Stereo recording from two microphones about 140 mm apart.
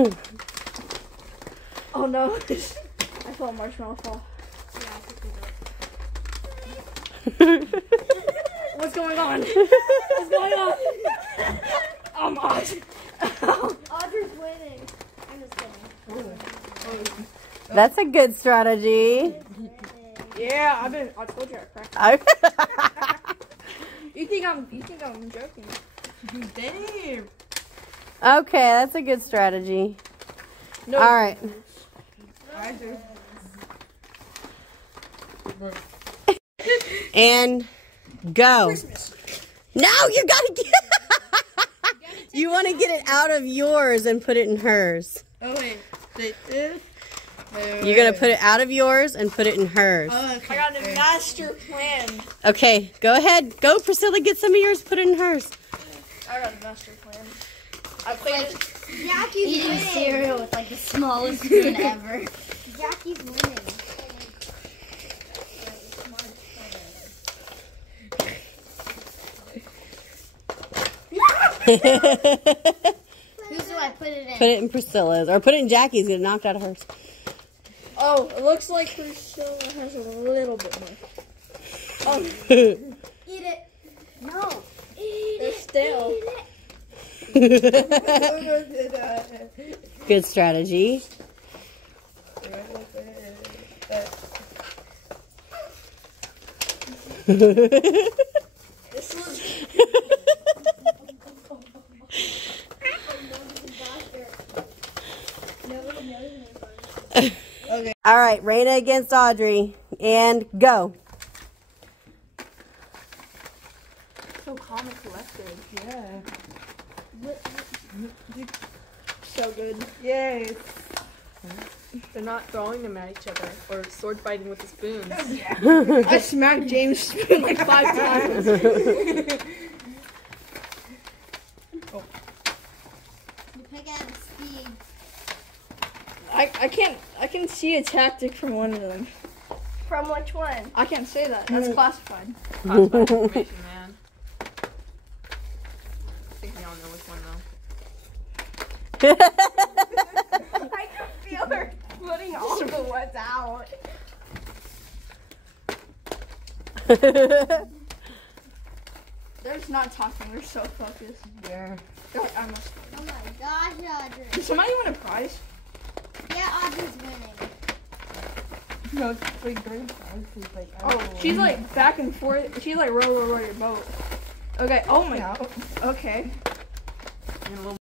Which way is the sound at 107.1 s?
45° left (ahead or behind).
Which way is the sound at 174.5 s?
70° left (ahead or behind).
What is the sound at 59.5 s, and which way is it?
Speech, 35° left (ahead or behind).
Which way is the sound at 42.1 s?
30° left (ahead or behind).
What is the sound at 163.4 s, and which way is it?
A child's voice, 40° left (ahead or behind).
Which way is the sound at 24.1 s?
15° left (ahead or behind).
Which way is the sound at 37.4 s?
30° left (ahead or behind).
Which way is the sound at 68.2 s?
75° left (ahead or behind).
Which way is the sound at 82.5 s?
90° left.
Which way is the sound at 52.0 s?
45° left (ahead or behind).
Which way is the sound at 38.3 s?
45° left (ahead or behind).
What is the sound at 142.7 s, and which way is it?
Speech, 15° left (ahead or behind).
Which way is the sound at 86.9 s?
90° left.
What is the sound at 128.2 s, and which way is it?
Speech, 15° left (ahead or behind).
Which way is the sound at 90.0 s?
90° left.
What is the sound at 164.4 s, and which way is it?
Speech, 90° left.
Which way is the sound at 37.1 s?
50° left (ahead or behind).